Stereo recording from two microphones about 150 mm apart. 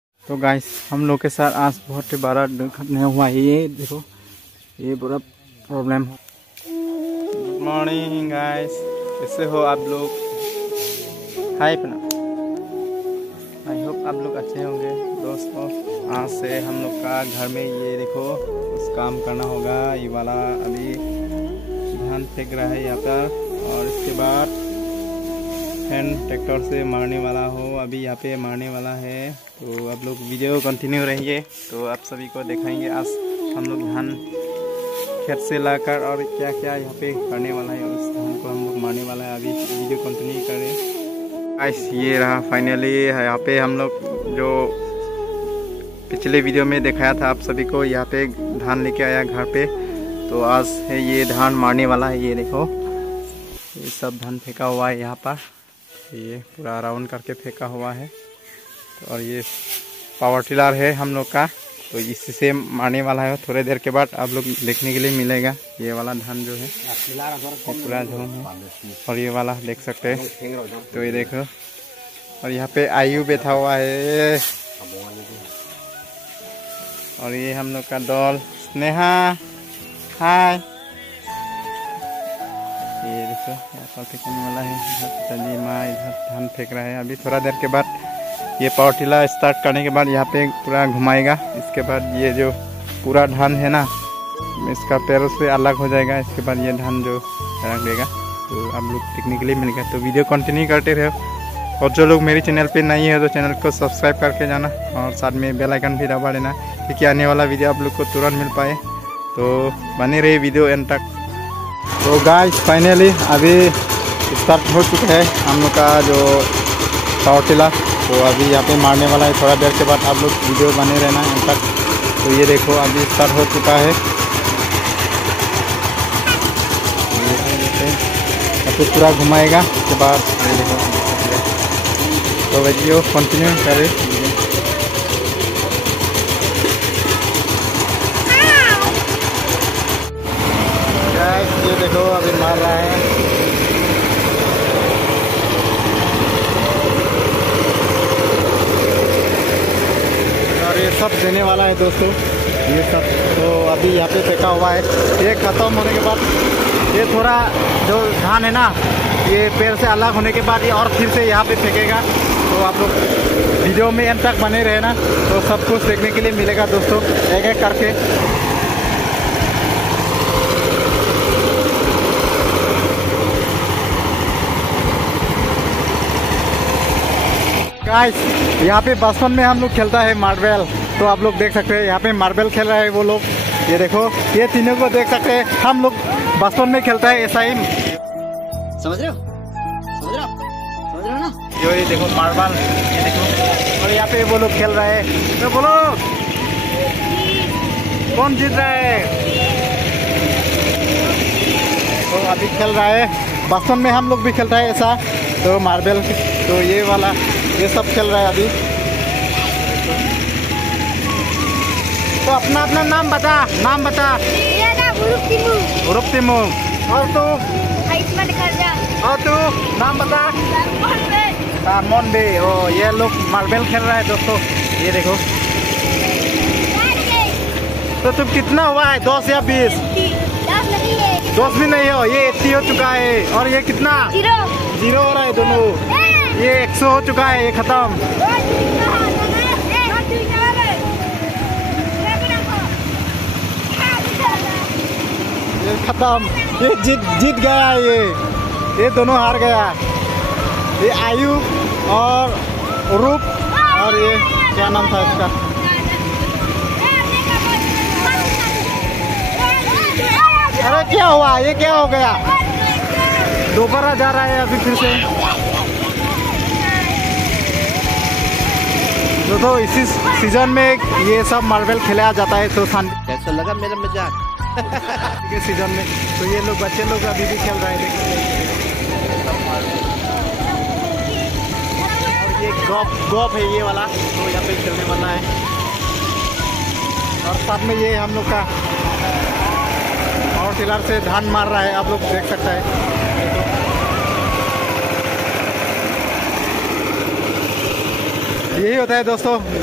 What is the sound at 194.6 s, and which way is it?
Speech, 20° right (ahead or behind).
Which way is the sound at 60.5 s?
Centre (ahead or behind).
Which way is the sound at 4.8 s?
20° right (ahead or behind).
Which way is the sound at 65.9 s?
Centre (ahead or behind).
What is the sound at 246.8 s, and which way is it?
Speech, 45° right (ahead or behind).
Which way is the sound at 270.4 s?
5° left (ahead or behind).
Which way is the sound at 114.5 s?
Centre (ahead or behind).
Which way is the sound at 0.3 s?
Centre (ahead or behind).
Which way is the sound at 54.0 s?
Centre (ahead or behind).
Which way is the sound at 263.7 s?
15° left (ahead or behind).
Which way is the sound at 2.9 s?
25° right (ahead or behind).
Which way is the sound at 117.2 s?
5° right (ahead or behind).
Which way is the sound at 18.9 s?
35° left (ahead or behind).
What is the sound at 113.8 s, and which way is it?
Vehicle, 10° left (ahead or behind).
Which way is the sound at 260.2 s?
5° right (ahead or behind).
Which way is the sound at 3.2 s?
45° right (ahead or behind).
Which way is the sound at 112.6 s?
10° right (ahead or behind).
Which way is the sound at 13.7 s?
Centre (ahead or behind).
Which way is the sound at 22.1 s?
70° left (ahead or behind).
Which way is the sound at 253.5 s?
5° right (ahead or behind).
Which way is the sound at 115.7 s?
5° right (ahead or behind).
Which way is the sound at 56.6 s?
5° left (ahead or behind).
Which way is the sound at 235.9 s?
15° right (ahead or behind).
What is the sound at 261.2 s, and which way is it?
Speech, 5° left (ahead or behind).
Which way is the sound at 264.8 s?
5° right (ahead or behind).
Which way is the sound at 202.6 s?
5° right (ahead or behind).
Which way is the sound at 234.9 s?
40° right (ahead or behind).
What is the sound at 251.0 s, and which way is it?
Speech, centre (ahead or behind).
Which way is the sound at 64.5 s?
15° right (ahead or behind).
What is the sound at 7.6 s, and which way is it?
Speech, centre (ahead or behind).